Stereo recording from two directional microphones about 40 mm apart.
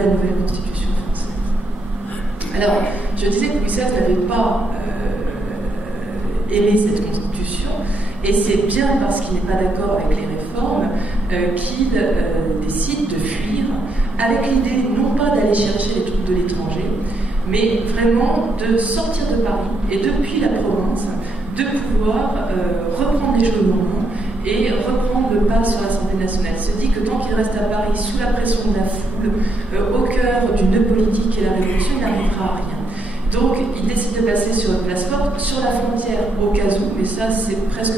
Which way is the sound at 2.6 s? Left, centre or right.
Right.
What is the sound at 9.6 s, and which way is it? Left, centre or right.
A woman's voice, right.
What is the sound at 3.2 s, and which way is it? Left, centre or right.
A woman's voice, right.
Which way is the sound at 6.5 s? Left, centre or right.
Right.